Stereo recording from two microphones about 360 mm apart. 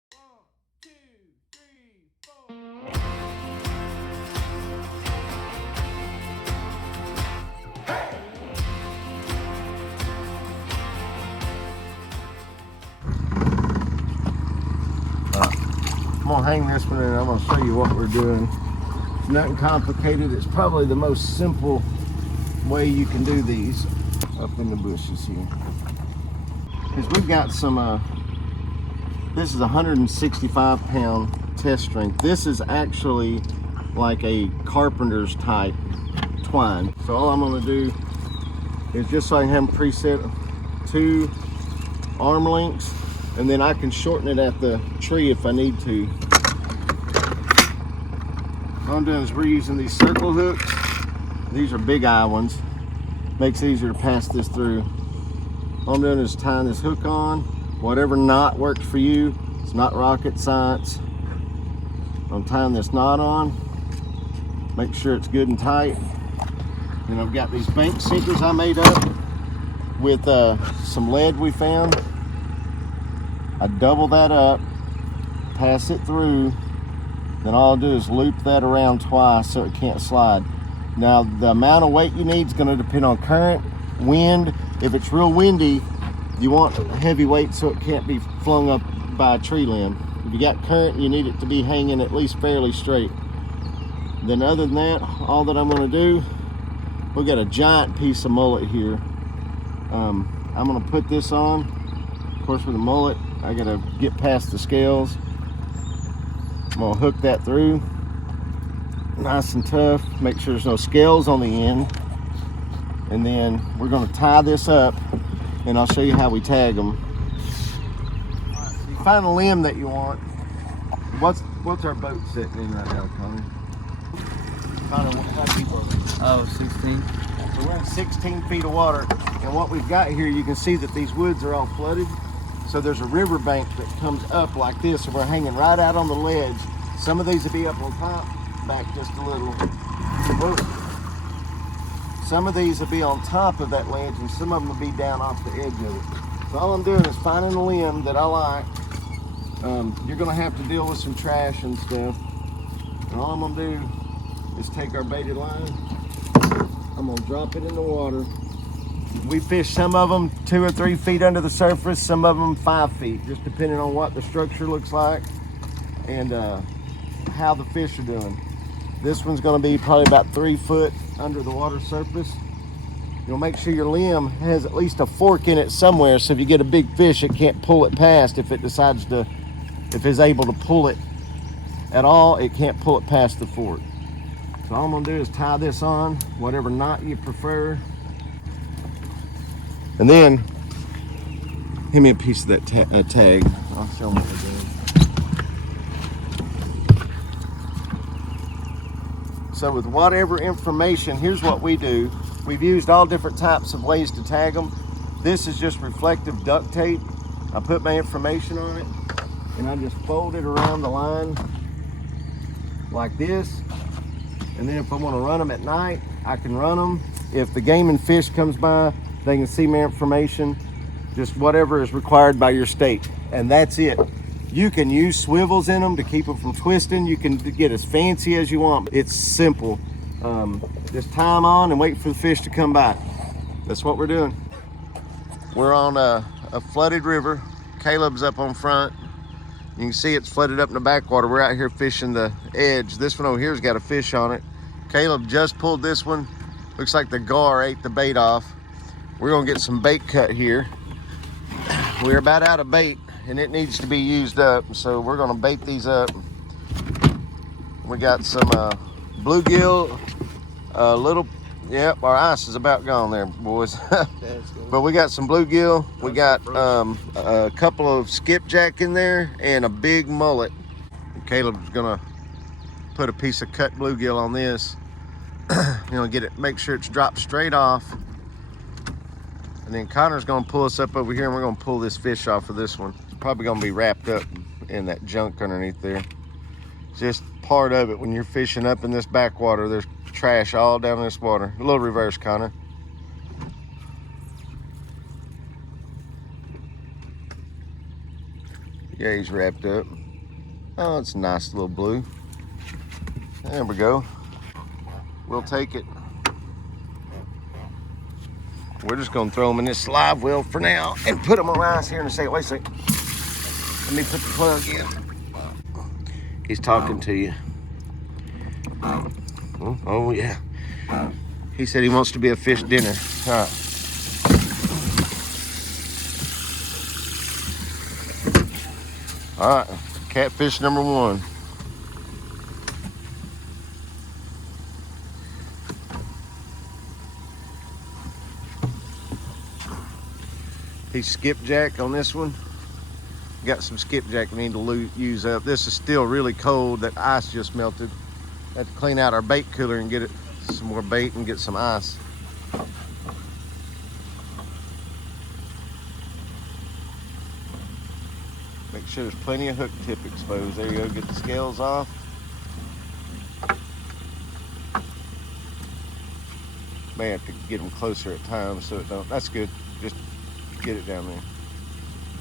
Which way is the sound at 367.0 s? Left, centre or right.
Centre.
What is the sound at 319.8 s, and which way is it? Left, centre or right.
Speech, centre.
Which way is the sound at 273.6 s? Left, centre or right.
Centre.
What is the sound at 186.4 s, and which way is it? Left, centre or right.
Speech, centre.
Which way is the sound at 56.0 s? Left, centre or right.
Centre.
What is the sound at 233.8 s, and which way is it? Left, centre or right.
Speech, centre.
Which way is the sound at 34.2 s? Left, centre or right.
Centre.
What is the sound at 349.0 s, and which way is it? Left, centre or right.
Speech, centre.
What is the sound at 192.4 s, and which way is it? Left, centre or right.
Speech, right.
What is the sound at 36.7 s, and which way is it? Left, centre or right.
Speech, centre.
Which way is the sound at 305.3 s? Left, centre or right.
Centre.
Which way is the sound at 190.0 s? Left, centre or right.
Left.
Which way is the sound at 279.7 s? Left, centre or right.
Centre.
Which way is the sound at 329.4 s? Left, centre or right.
Centre.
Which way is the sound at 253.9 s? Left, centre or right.
Centre.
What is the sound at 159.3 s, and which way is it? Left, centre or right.
Speech, centre.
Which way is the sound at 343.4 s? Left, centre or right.
Centre.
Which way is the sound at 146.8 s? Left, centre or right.
Centre.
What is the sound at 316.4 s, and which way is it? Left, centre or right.
Speech, centre.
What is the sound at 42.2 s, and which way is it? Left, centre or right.
Speech, centre.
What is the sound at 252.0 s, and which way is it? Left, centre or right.
Speech, left.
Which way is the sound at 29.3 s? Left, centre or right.
Centre.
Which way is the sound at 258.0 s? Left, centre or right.
Centre.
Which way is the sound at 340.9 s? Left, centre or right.
Centre.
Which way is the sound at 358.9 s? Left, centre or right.
Centre.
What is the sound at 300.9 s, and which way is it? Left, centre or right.
Speech, centre.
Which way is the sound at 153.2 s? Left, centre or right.
Centre.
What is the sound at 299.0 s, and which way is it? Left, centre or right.
Speech, left.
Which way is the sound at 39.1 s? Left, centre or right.
Centre.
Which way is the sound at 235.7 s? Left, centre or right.
Centre.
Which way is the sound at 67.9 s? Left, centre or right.
Centre.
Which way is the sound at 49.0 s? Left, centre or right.
Centre.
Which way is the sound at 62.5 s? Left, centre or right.
Centre.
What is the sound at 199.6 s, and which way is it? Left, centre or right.
Speech, centre.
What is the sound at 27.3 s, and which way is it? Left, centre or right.
Speech, centre.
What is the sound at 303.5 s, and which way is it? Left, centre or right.
Speech, centre.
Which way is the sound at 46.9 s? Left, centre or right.
Centre.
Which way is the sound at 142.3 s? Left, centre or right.
Centre.